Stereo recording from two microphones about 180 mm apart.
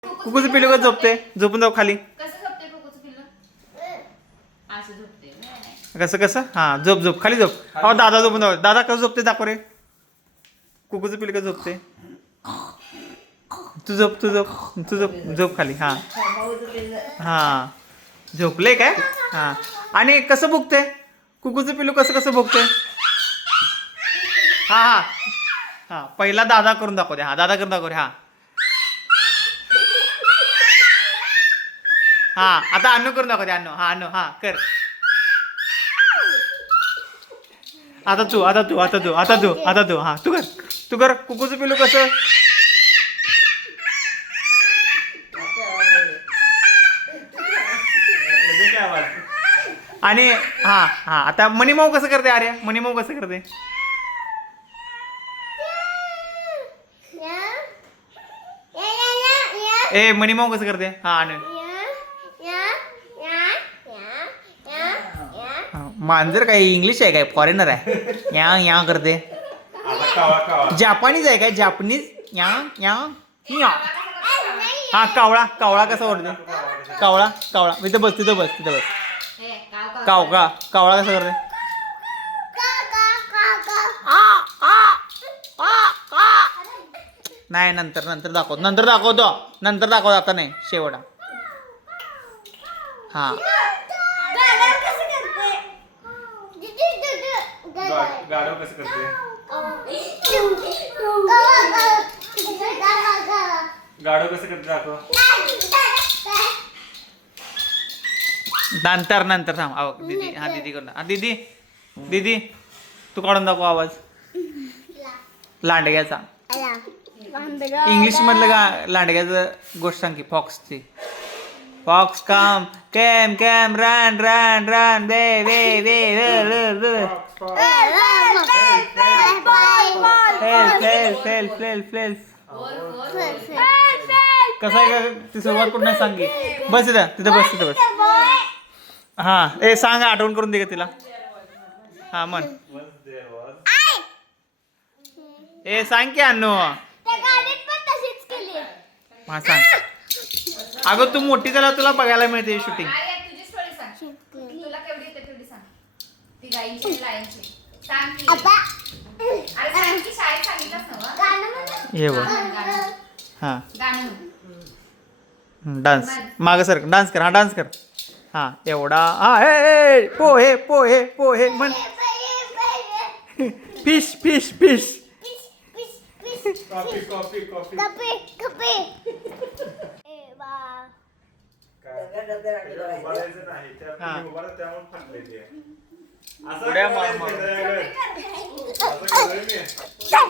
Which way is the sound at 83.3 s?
20° right (ahead or behind).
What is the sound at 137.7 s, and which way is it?
A child's voice, 20° left (ahead or behind).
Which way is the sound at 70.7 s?
20° right (ahead or behind).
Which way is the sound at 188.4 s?
25° right (ahead or behind).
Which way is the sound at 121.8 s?
15° right (ahead or behind).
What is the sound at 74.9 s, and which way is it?
Speech, 10° right (ahead or behind).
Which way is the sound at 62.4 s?
Centre (ahead or behind).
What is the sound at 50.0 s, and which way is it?
Speech, 15° right (ahead or behind).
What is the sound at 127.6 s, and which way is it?
A child's voice, 20° left (ahead or behind).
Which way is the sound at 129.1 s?
15° left (ahead or behind).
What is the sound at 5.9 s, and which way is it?
A man's voice, 5° right (ahead or behind).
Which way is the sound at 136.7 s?
20° right (ahead or behind).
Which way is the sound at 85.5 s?
20° right (ahead or behind).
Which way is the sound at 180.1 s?
10° right (ahead or behind).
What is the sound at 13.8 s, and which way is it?
Speech, 15° right (ahead or behind).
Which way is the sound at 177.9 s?
5° left (ahead or behind).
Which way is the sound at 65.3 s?
20° right (ahead or behind).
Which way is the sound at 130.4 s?
15° right (ahead or behind).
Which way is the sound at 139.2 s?
5° right (ahead or behind).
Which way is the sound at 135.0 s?
20° right (ahead or behind).